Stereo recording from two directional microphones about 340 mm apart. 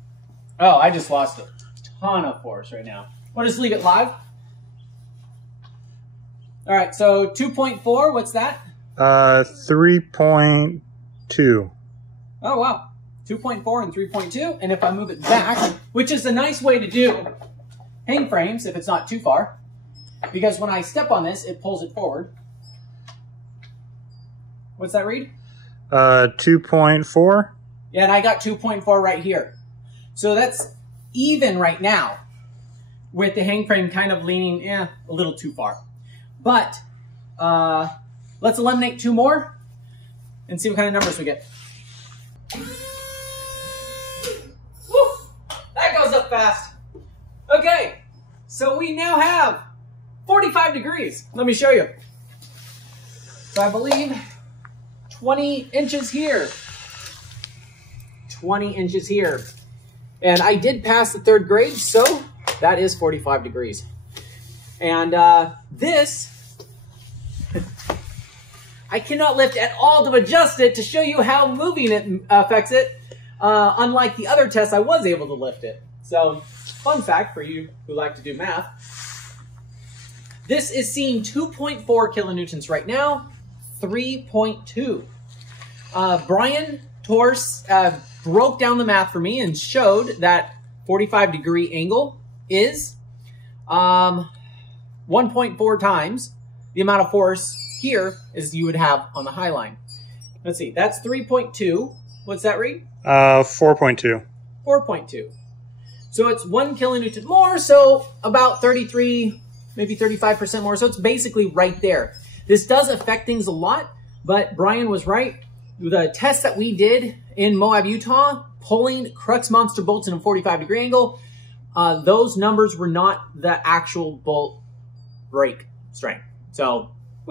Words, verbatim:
Oh, I just lost a ton of force right now. We'll just leave it live. All right, so two point four, what's that? Uh, three point two. Oh, wow. two point four and three point two. And if I move it back, which is a nice way to do hang frames if it's not too far, because when I step on this, it pulls it forward. What's that read? Uh, two point four. Yeah, and I got two point four right here. So that's even right now with the hang frame kind of leaning eh, a little too far. But uh, let's eliminate two more and see what kind of numbers we get. Woo! That goes up fast. Okay, so we now have forty-five degrees. Let me show you. So I believe twenty inches here. twenty inches here. And I did pass the third grade, so that is forty-five degrees. And uh, this, I cannot lift at all to adjust it to show you how moving it affects it. Uh, unlike the other tests, I was able to lift it. So, fun fact for you who like to do math. This is seeing two point four kilonewtons right now, three point two. Uh, Brian Torse uh, broke down the math for me and showed that forty-five degree angle is um, one point four times the amount of force here as you would have on the high line. Let's see, that's three point two. What's that read? Uh, four point two. four point two. So it's one kilonewton more, so about thirty-three, maybe thirty-five percent more. So it's basically right there. This does affect things a lot, but Brian was right. The test that we did in Moab, Utah, pulling Crux Monster bolts in a forty-five degree angle, uh, those numbers were not the actual bolt break strength. So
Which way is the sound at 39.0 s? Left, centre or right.
Centre.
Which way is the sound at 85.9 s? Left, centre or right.
Centre.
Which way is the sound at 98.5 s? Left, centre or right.
Centre.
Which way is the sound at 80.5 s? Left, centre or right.
Centre.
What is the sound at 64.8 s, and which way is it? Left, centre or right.
Speech, centre.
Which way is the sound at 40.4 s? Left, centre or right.
Centre.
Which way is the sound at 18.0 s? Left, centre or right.
Centre.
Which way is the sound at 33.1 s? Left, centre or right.
Centre.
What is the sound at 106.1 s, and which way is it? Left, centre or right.
Speech, centre.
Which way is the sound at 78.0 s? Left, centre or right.
Centre.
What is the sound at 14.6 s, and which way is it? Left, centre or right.
Speech, centre.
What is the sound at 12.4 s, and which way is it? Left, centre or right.
Speech, centre.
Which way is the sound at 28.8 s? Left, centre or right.
Centre.